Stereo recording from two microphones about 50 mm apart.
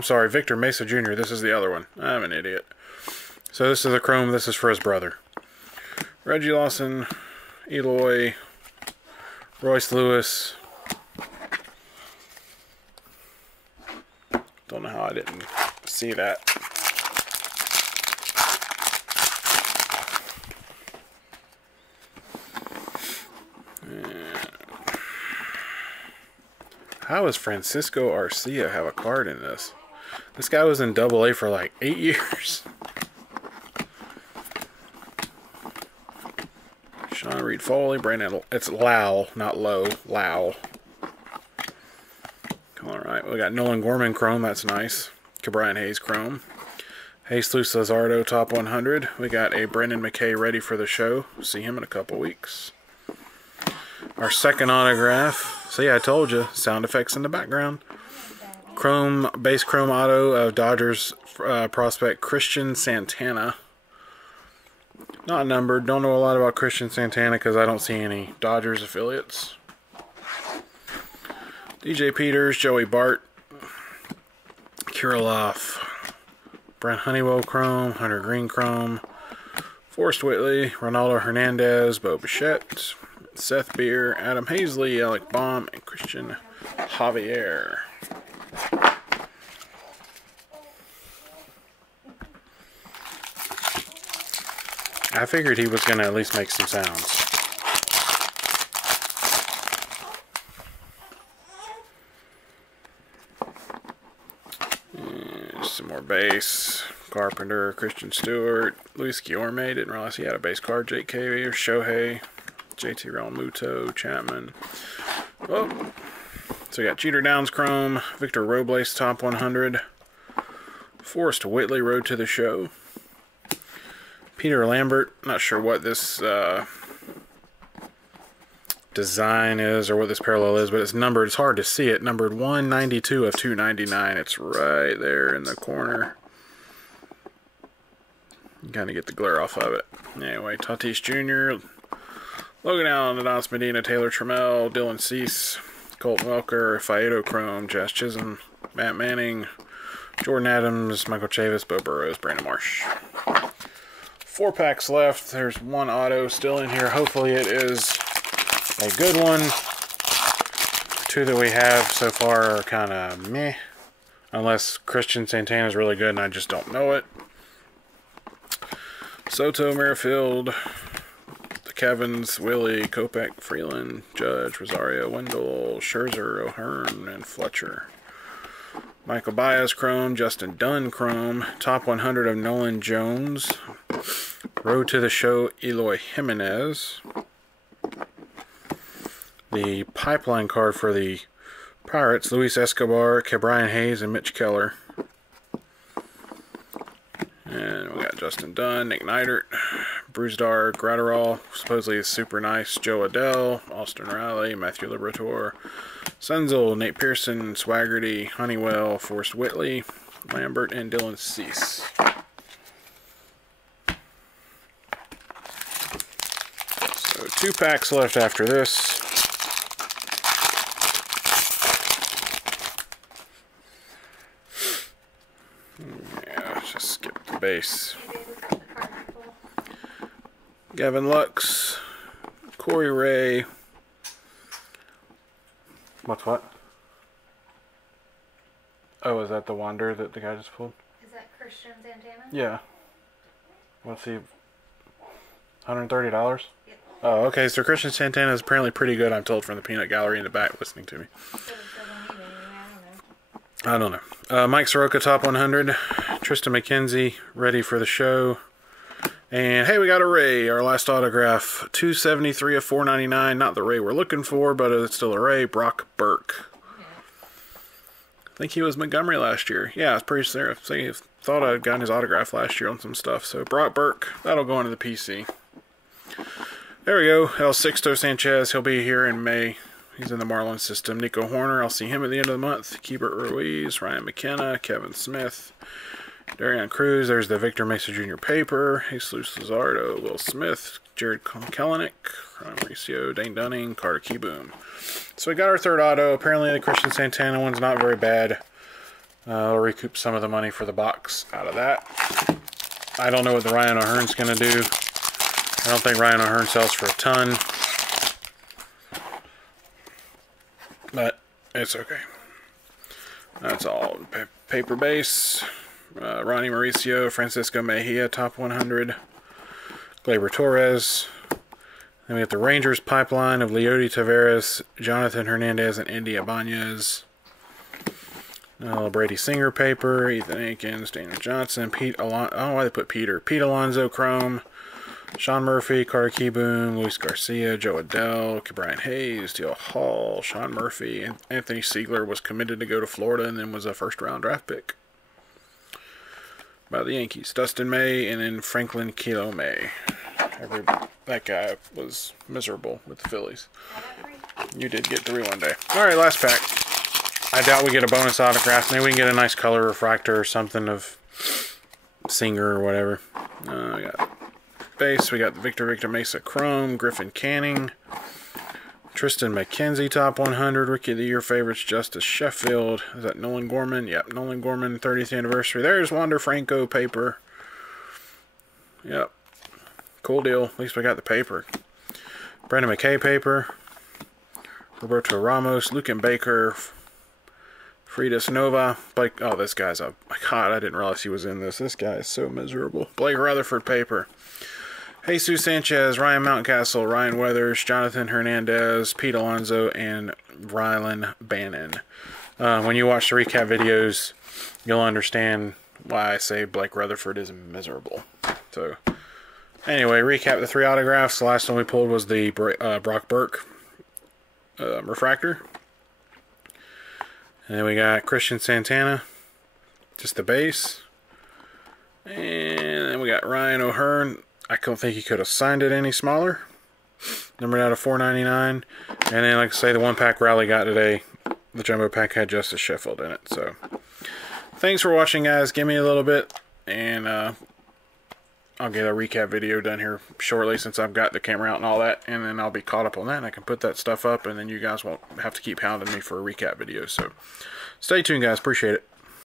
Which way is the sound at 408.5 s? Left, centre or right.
Centre.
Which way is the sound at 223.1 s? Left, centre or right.
Right.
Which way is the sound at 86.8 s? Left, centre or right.
Centre.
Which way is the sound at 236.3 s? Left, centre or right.
Right.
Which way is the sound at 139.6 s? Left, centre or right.
Centre.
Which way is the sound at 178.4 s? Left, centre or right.
Centre.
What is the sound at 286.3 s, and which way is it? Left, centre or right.
Speech, centre.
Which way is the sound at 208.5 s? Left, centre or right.
Centre.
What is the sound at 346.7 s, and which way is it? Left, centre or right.
Speech, centre.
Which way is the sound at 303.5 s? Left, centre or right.
Centre.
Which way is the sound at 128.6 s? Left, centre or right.
Centre.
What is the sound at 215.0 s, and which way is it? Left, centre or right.
Crumpling, centre.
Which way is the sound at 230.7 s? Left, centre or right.
Centre.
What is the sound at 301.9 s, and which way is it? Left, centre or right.
Speech, centre.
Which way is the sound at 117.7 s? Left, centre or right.
Centre.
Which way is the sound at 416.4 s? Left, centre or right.
Centre.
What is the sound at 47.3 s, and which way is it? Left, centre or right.
Speech, centre.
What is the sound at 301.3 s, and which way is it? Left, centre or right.
Speech, centre.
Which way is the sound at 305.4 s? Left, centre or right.
Centre.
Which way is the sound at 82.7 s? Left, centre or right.
Centre.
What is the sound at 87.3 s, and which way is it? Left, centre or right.
Speech, centre.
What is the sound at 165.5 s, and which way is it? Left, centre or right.
Speech, left.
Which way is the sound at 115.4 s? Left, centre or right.
Centre.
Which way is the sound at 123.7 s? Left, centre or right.
Centre.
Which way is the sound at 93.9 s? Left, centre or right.
Centre.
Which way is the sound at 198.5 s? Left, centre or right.
Centre.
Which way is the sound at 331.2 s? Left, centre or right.
Centre.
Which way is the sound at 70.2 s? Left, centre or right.
Left.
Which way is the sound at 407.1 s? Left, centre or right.
Left.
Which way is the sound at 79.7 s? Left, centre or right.
Centre.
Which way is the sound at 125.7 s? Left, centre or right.
Centre.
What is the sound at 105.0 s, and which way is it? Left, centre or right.
Roaring cats, centre.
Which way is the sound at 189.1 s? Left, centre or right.
Centre.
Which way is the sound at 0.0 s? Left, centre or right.
Centre.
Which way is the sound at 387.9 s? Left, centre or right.
Centre.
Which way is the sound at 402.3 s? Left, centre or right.
Centre.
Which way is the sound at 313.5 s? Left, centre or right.
Centre.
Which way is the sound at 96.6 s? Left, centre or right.
Centre.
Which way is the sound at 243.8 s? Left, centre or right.
Right.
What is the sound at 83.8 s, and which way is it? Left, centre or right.
Speech, centre.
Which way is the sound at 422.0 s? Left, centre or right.
Centre.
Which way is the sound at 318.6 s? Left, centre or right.
Centre.